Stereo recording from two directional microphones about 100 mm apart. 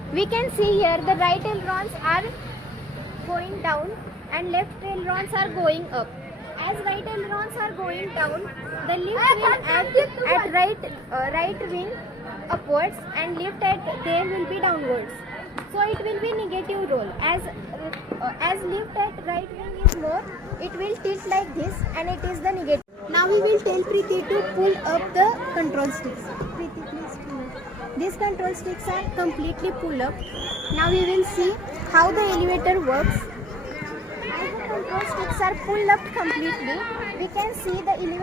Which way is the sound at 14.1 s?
70° right (ahead or behind).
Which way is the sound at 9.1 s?
35° right (ahead or behind).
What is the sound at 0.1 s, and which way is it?
Speech, 5° left (ahead or behind).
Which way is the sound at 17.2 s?
55° right (ahead or behind).